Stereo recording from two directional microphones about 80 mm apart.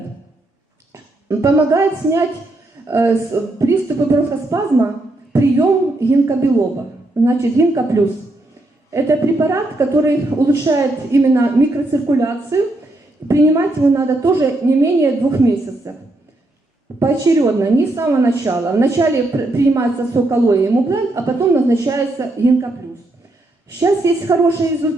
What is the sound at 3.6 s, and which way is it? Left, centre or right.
A woman's voice, right.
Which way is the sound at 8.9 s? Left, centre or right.
Right.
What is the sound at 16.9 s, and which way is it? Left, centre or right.
A woman's voice, right.